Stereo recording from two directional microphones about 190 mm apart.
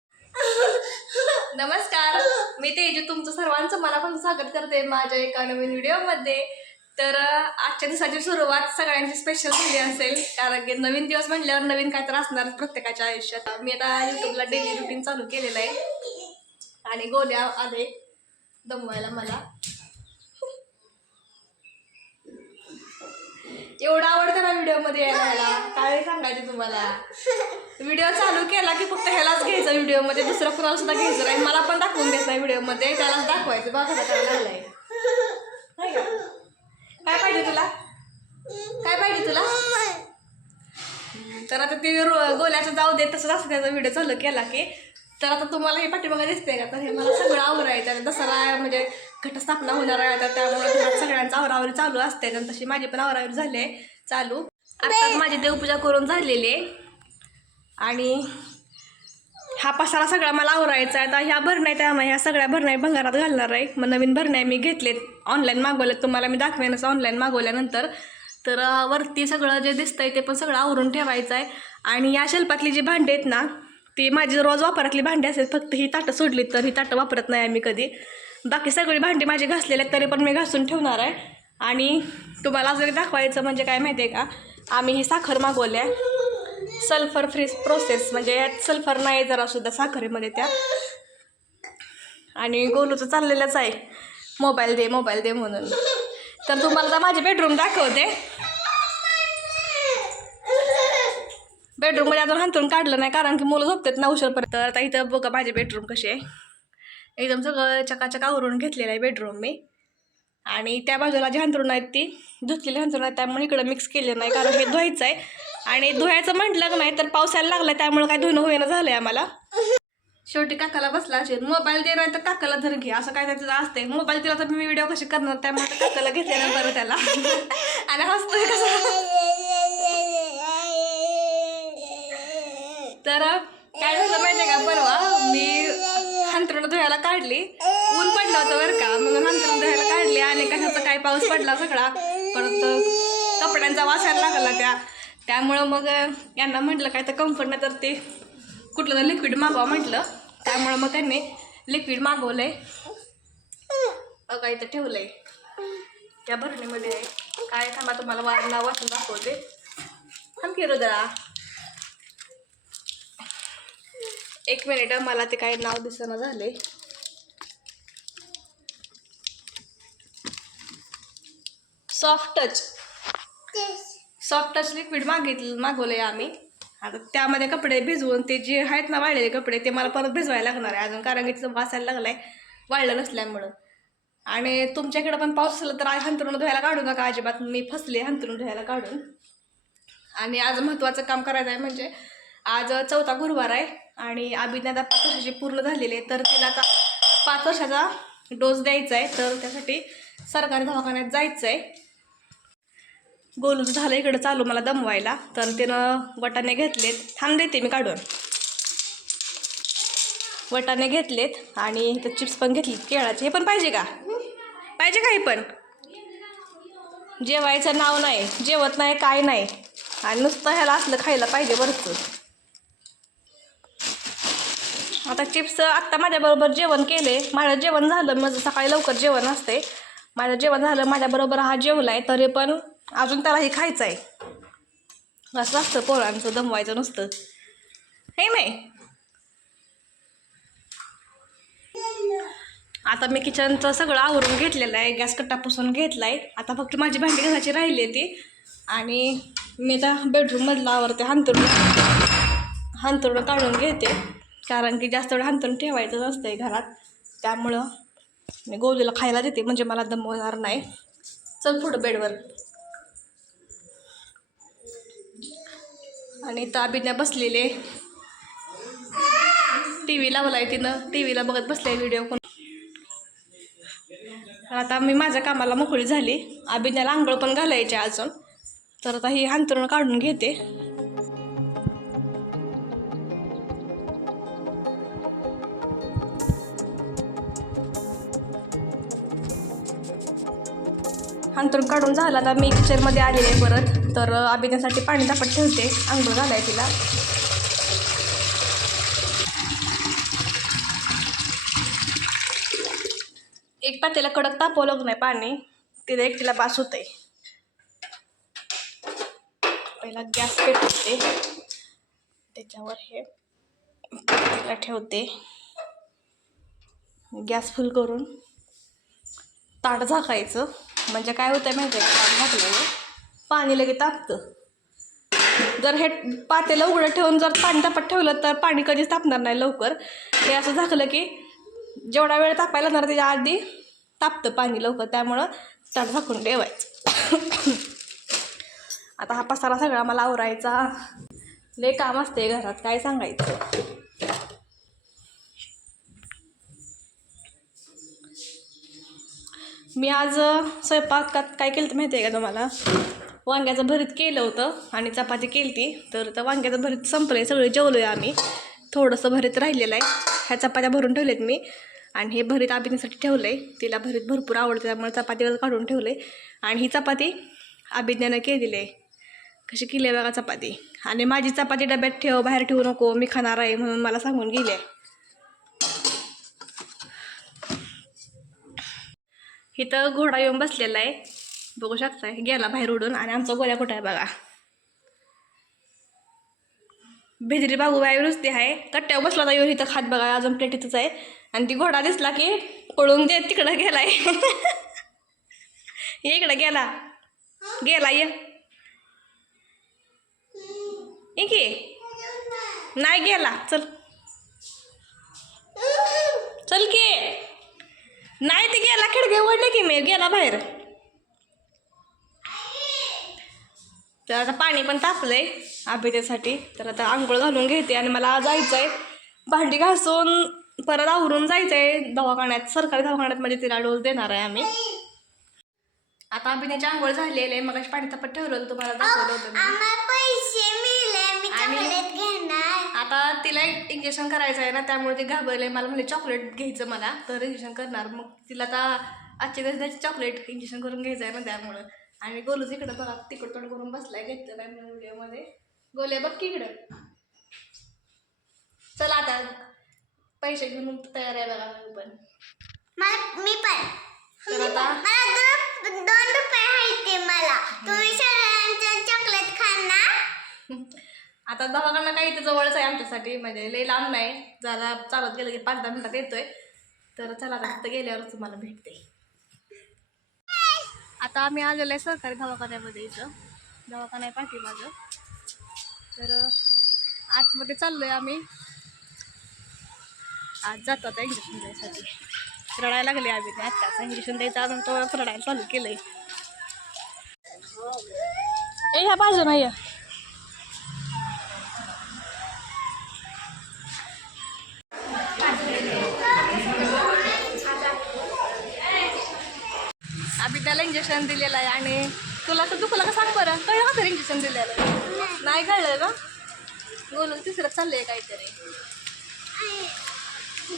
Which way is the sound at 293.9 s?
10° left (ahead or behind).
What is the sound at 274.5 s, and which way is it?
A woman's voice, 5° left (ahead or behind).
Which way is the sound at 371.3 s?
5° left (ahead or behind).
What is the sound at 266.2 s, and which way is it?
A woman's voice, 15° left (ahead or behind).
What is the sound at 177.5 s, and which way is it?
A woman's voice, 5° right (ahead or behind).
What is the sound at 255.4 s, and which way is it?
A woman's voice, 20° left (ahead or behind).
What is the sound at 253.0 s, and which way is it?
A woman's voice, 20° left (ahead or behind).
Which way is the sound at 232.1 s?
10° left (ahead or behind).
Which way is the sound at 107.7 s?
5° left (ahead or behind).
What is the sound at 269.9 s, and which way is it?
A woman's voice, 5° left (ahead or behind).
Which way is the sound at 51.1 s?
5° right (ahead or behind).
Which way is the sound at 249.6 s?
35° left (ahead or behind).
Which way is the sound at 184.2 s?
Centre (ahead or behind).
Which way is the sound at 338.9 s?
10° left (ahead or behind).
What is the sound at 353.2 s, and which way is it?
A woman's voice, 25° left (ahead or behind).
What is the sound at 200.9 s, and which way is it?
A woman's voice, centre (ahead or behind).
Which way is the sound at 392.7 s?
25° left (ahead or behind).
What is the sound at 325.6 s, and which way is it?
A woman's voice, 15° left (ahead or behind).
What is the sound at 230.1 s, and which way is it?
A woman's voice, 10° left (ahead or behind).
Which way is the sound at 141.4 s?
5° right (ahead or behind).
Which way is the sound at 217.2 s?
15° left (ahead or behind).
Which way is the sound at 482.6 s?
10° right (ahead or behind).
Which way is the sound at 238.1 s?
5° left (ahead or behind).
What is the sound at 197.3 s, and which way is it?
A woman's voice, centre (ahead or behind).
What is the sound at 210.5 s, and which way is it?
A woman's voice, 10° left (ahead or behind).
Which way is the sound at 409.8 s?
25° left (ahead or behind).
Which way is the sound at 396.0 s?
10° left (ahead or behind).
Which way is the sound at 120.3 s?
5° right (ahead or behind).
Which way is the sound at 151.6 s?
5° right (ahead or behind).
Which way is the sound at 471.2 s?
10° right (ahead or behind).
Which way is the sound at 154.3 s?
25° right (ahead or behind).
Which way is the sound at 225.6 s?
10° left (ahead or behind).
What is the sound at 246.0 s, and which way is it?
A woman's voice, 10° left (ahead or behind).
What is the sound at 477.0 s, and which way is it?
Speech, 25° right (ahead or behind).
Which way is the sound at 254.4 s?
15° left (ahead or behind).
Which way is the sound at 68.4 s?
5° left (ahead or behind).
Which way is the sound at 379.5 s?
5° left (ahead or behind).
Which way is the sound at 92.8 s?
5° left (ahead or behind).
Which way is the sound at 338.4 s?
15° left (ahead or behind).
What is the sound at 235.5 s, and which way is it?
Speech, 5° right (ahead or behind).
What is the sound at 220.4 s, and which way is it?
Speech, 5° left (ahead or behind).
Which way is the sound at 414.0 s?
5° left (ahead or behind).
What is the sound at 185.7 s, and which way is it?
A woman's voice, centre (ahead or behind).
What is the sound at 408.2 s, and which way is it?
A woman's voice, 20° left (ahead or behind).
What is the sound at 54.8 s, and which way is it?
Speech, 5° right (ahead or behind).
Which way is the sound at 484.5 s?
35° right (ahead or behind).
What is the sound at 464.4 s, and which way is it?
A woman's voice, 10° right (ahead or behind).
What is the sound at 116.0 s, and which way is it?
A woman's voice, 15° left (ahead or behind).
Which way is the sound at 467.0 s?
10° right (ahead or behind).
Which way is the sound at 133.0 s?
5° right (ahead or behind).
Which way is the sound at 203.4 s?
10° left (ahead or behind).